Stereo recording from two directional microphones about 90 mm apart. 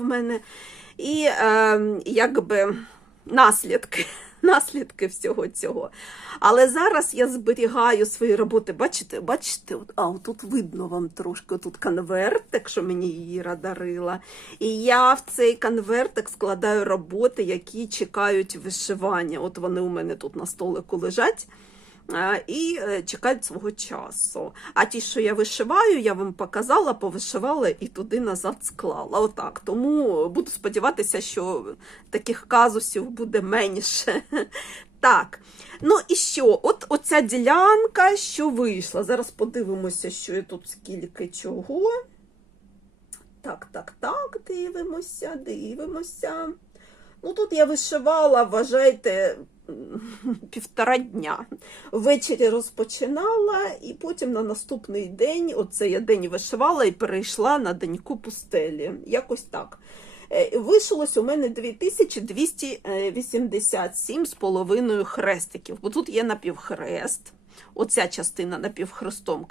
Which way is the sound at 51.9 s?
30° left (ahead or behind).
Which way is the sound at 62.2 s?
Centre (ahead or behind).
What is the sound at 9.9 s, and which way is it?
Speech, 30° left (ahead or behind).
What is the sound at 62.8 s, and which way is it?
Speech, 30° left (ahead or behind).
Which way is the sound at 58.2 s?
20° left (ahead or behind).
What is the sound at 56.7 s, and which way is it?
Speech, 5° left (ahead or behind).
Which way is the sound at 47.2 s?
40° left (ahead or behind).